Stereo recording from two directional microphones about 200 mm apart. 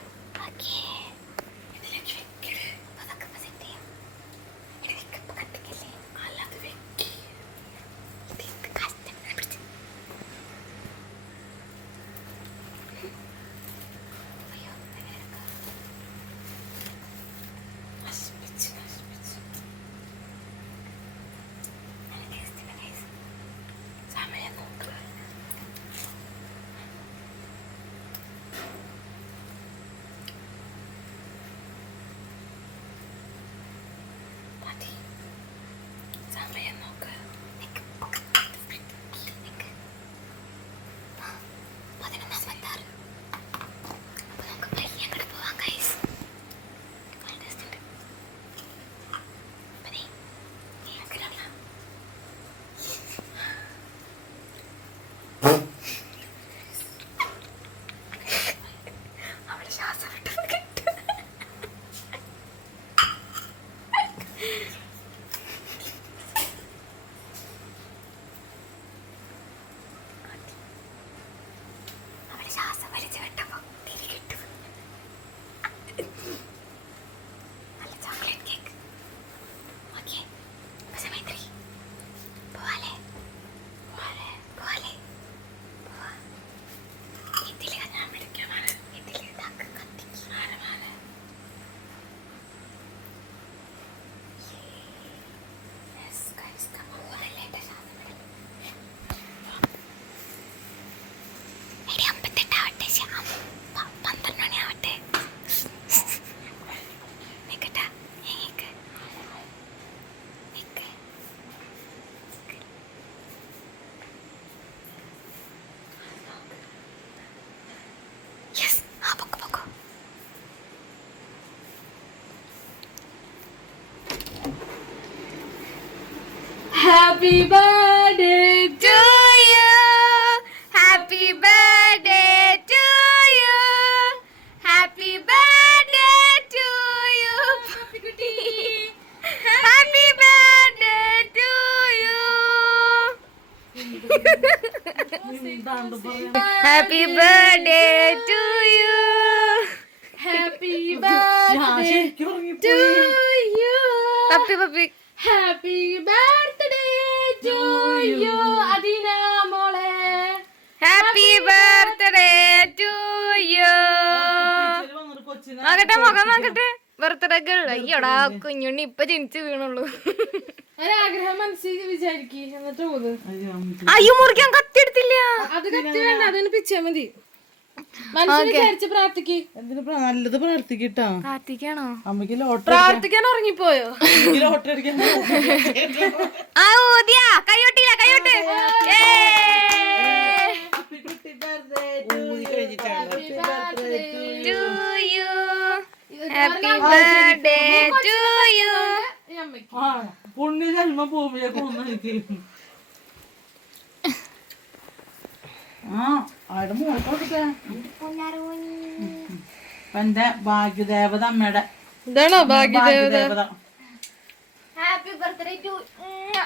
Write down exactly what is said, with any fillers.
Okay ഇതിലേക്ക് വെക്ക് അതൊക്കെ സെറ്റ് ചെയ്യാം ഇതിലേക്ക് കത്തിക്കല്ലേ അല്ലാതെ വെക്ക് ഇത് കഷ്ടം പിടിച്ച് അയ്യോ എങ്ങനെ നശിപ്പിച്ച് നശിപ്പിച്ച് സമയം നോക്കുക സമയം നോക്ക് പതിനൊന്ന് അമ്പത്താറ് അപ്പോൾ നമുക്ക് പയ്യെ അങ്ങോട്ട് പോവാം ഗൈസ് ടേസ്റ്റ് ഉണ്ട് അപ്പം നീ അങ്ങനെയുള്ള അവിടെ ശ്വാസം വിട്ടത് കിട്ടും Happy birthday to you. Happy birthday to you. Happy birthday to you. Happy birthday to you. Happy birthday to you. Happy birthday to you. Happy puppy. Happy birthday to you, Adina Mole. Happy birthday to you. Magate moga magate. Birthday girl. Ayyoda kunyunni ippe jinichu veenullu. Ara agraha manasile vicharikki ennathru odu. Ayyo murikkan katti eduthilla. Adu katti venda adinu piche madi. മനസ്സിൽ വിചാരിച്ച് പ്രാർത്ഥിക്ക്. എന്തിനാ നല്ലത് പ്രാർത്ഥിക്കട്ടോ? പ്രാർത്ഥിക്കണോ? അമ്മക്ക് lottery പ്രാർത്ഥിക്കാൻ ഇറങ്ങിപ്പോയോ? Lottery അടിക്കാൻ ആ ഓദിയാ കൈയൊട്ടില്ല കൈയൊട്ട്. Happy birthday to you. Happy birthday to you. ആ പുണ്യ ജന്മ ഭൂമിയിലേക്ക് വന്നിരിക്കും. എന്റെ ഭാഗ്യദേവത അമ്മയുടെ ഇതാണോ ഭാഗ്യദേവത? Happy birthday to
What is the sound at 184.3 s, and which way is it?
Speech, 55° left (ahead or behind).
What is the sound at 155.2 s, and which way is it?
Speech, 50° right (ahead or behind).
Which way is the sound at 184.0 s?
20° left (ahead or behind).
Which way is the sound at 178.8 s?
30° right (ahead or behind).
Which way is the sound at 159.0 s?
15° right (ahead or behind).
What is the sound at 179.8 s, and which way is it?
Speech, 60° left (ahead or behind).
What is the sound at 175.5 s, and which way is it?
A woman's voice, 45° right (ahead or behind).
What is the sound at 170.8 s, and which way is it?
A woman's voice, 40° right (ahead or behind).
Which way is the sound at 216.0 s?
Centre (ahead or behind).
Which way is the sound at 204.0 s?
15° left (ahead or behind).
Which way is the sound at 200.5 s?
20° left (ahead or behind).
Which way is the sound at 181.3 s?
10° left (ahead or behind).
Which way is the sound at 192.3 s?
35° left (ahead or behind).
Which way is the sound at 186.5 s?
15° left (ahead or behind).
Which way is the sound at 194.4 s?
5° right (ahead or behind).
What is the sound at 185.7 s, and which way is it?
Speech, 50° left (ahead or behind).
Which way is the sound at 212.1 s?
5° right (ahead or behind).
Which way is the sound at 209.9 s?
10° left (ahead or behind).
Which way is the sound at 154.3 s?
15° left (ahead or behind).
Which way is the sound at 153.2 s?
45° right (ahead or behind).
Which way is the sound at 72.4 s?
10° left (ahead or behind).